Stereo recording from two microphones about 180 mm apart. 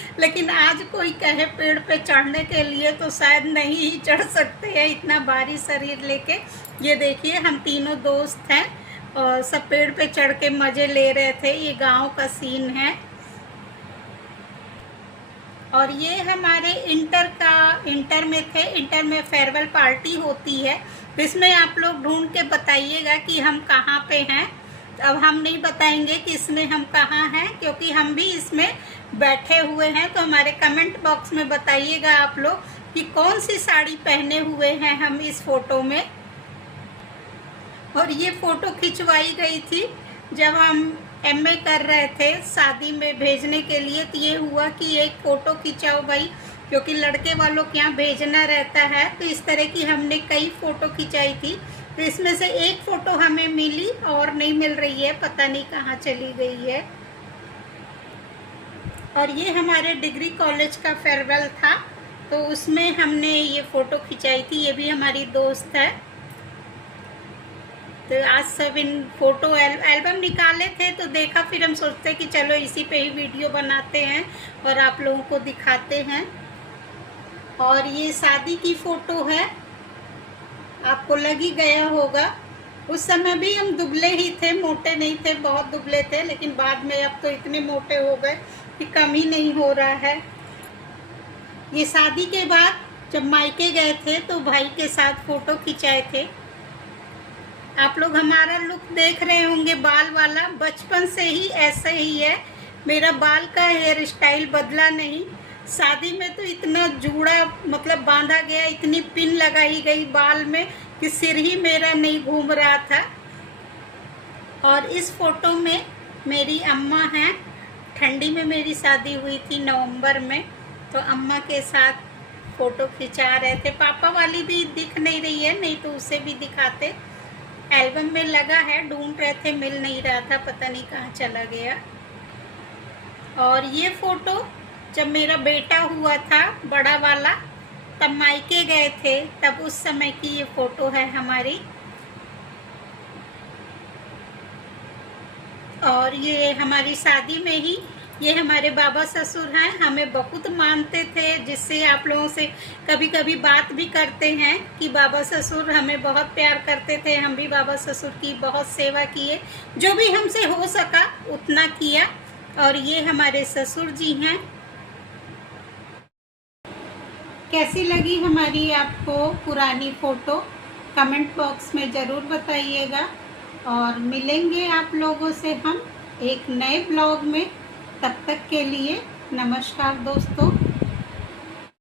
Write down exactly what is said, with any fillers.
लेकिन आज कोई कहे पेड़ पे चढ़ने के लिए तो शायद नहीं ही चढ़ सकते हैं, इतना भारी शरीर लेके। ये देखिए हम तीनों दोस्त हैं और सब पेड़ पे चढ़ के मज़े ले रहे थे। ये गांव का सीन है। और ये हमारे इंटर का इंटर में थे, इंटर में फेयरवेल पार्टी होती है, इसमें आप लोग ढूंढ के बताइएगा कि हम कहाँ पे हैं। अब हम नहीं बताएंगे कि इसमें हम कहाँ हैं, क्योंकि हम भी इसमें बैठे हुए हैं। तो हमारे कमेंट बॉक्स में बताइएगा आप लोग कि कौन सी साड़ी पहने हुए हैं हम इस फोटो में। और ये फ़ोटो खिंचवाई गई थी जब हम एम ए कर रहे थे, शादी में भेजने के लिए। तो ये हुआ कि एक फ़ोटो खिंचाओ भाई, क्योंकि लड़के वालों के यहाँ भेजना रहता है। तो इस तरह की हमने कई फ़ोटो खिंचाई थी। तो इसमें से एक फ़ोटो हमें मिली और नहीं मिल रही है, पता नहीं कहाँ चली गई है। और ये हमारे डिग्री कॉलेज का फेयरवेल था, तो उसमें हमने ये फ़ोटो खिंचाई थी। ये भी हमारी दोस्त है। तो आज सब इन फ़ोटो एल, एल्बम निकाले थे तो देखा, फिर हम सोचते कि चलो इसी पे ही वीडियो बनाते हैं और आप लोगों को दिखाते हैं। और ये शादी की फ़ोटो है, आपको लग ही गया होगा। उस समय भी हम दुबले ही थे, मोटे नहीं थे, बहुत दुबले थे। लेकिन बाद में अब तो इतने मोटे हो गए कि कम ही नहीं हो रहा है। ये शादी के बाद जब मायके गए थे तो भाई के साथ फ़ोटो खिंचाए थे। आप लोग हमारा लुक देख रहे होंगे, बाल वाला बचपन से ही ऐसा ही है। मेरा बाल का हेयर स्टाइल बदला नहीं। शादी में तो इतना जूड़ा मतलब बांधा गया, इतनी पिन लगाई गई बाल में कि सिर ही मेरा नहीं घूम रहा था। और इस फोटो में मेरी अम्मा हैं। ठंडी में मेरी शादी हुई थी नवंबर में, तो अम्मा के साथ फ़ोटो खिंचा रहे थे। पापा वाली भी दिख नहीं रही है, नहीं तो उसे भी दिखाते। एल्बम में लगा है, ढूंढ रहे थे, मिल नहीं रहा था, पता नहीं कहाँ चला गया। और ये फ़ोटो जब मेरा बेटा हुआ था बड़ा वाला, तब मायके गए थे, तब उस समय की ये फ़ोटो है हमारी। और ये हमारी शादी में ही, ये हमारे बाबा ससुर हैं, हमें बहुत मानते थे, जिससे आप लोगों से कभी कभी बात भी करते हैं कि बाबा ससुर हमें बहुत प्यार करते थे। हम भी बाबा ससुर की बहुत सेवा किए, जो भी हमसे हो सका उतना किया। और ये हमारे ससुर जी हैं। कैसी लगी हमारी आपको पुरानी फ़ोटो, कमेंट बॉक्स में ज़रूर बताइएगा। और मिलेंगे आप लोगों से हम एक नए ब्लॉग में। तब तक के लिए नमस्कार दोस्तों।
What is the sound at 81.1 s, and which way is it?
A woman's voice, 65° left (ahead or behind).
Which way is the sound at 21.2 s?
65° left (ahead or behind).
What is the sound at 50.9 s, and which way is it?
A woman's voice, 90° left.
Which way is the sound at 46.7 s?
75° left (ahead or behind).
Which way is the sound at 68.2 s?
90° left.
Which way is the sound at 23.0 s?
65° left (ahead or behind).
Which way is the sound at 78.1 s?
65° left (ahead or behind).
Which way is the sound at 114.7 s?
90° left.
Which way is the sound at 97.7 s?
90° left.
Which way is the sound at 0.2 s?
65° left (ahead or behind).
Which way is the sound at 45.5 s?
75° left (ahead or behind).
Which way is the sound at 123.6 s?
90° left.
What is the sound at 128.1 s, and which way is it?
A woman's voice, 90° left.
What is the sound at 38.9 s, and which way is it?
A woman's voice, 75° left (ahead or behind).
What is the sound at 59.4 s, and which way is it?
A woman's voice, 90° left.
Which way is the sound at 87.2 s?
90° left.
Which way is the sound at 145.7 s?
90° left.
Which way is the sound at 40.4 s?
60° left (ahead or behind).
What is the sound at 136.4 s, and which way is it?
A woman's voice, 90° left.